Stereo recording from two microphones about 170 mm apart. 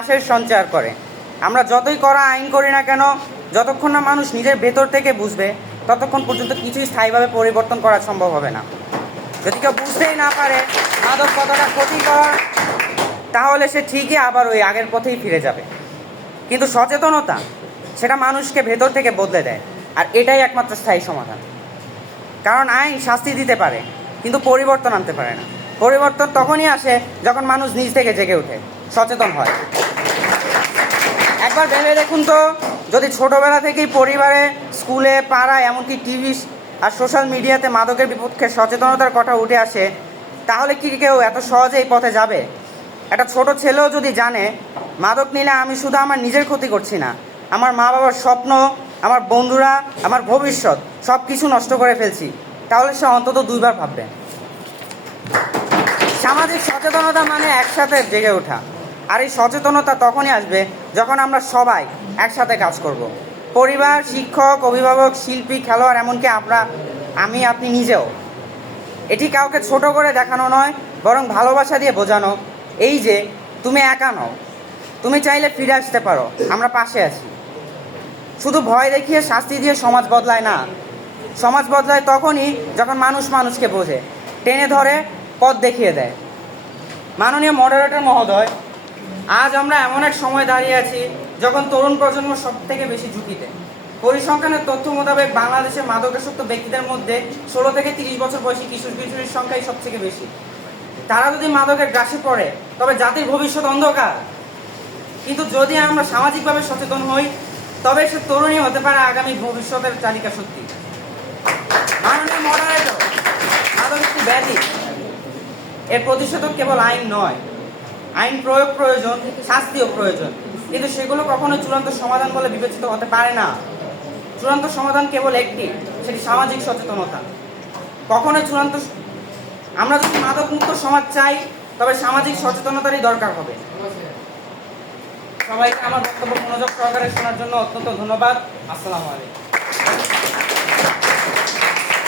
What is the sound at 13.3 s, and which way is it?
A man's voice, 10° right (ahead or behind).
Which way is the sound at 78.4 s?
15° right (ahead or behind).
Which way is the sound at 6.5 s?
15° right (ahead or behind).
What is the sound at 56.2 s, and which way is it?
A man's voice, 15° right (ahead or behind).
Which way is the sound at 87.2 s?
15° right (ahead or behind).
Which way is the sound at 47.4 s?
15° right (ahead or behind).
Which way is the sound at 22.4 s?
10° right (ahead or behind).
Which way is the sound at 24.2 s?
15° right (ahead or behind).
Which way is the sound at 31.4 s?
20° right (ahead or behind).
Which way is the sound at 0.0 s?
15° right (ahead or behind).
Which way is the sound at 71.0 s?
15° right (ahead or behind).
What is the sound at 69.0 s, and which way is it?
A man's voice, 15° right (ahead or behind).